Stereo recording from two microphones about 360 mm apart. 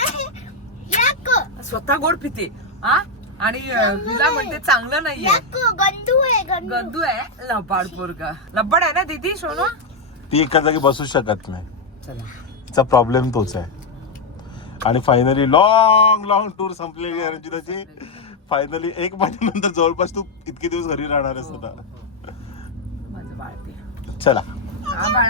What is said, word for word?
स्वतः गोड पिते हा आणि हिला म्हणते चांगलं नाहीये. गंदू आहे गंदू आहे लबाड पोरगा. लबाड आहे ना दीदी सोनू. ती एका जागी बसू शकत नाही. तिचा प्रॉब्लेम तोच आहे. आणि फायनली लॉंग लॉंग टूर संपलेली आहे रंजिताची. फायनली एक महिन्यानंतर जवळपास तू इतके दिवस घरी राहणार आहेस आता. चला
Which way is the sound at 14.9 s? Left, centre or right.
Centre.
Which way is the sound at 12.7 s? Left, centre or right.
Centre.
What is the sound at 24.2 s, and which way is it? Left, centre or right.
Speech, centre.